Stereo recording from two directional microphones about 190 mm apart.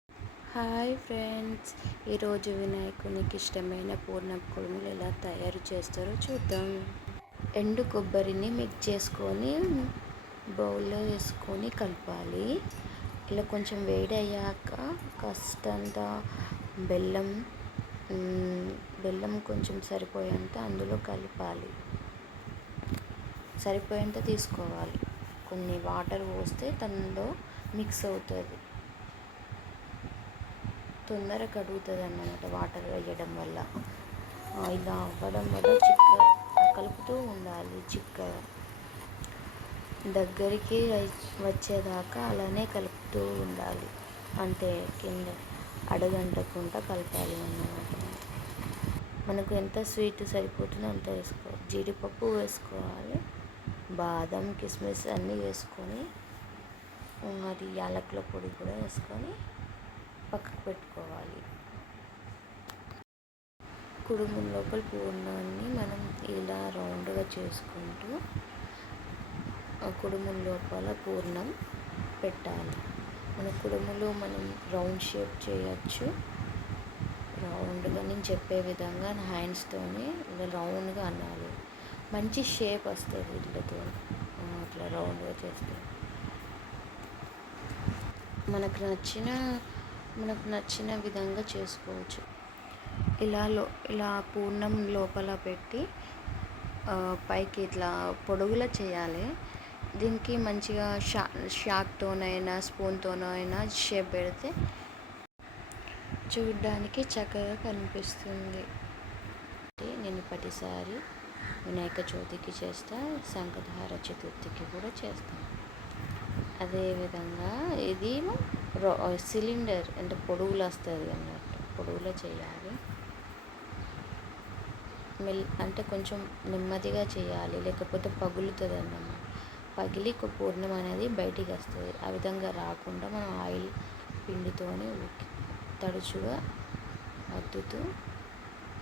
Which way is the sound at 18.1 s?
Centre (ahead or behind).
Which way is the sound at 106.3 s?
15° left (ahead or behind).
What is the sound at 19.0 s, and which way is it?
Speech, 5° left (ahead or behind).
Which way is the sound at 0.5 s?
15° left (ahead or behind).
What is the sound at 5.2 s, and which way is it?
Speech, 15° left (ahead or behind).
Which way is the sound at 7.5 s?
5° left (ahead or behind).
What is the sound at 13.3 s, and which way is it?
Speech, 5° left (ahead or behind).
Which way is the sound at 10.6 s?
5° left (ahead or behind).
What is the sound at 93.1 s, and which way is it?
Speech, 10° left (ahead or behind).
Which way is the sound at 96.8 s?
5° left (ahead or behind).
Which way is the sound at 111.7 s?
5° left (ahead or behind).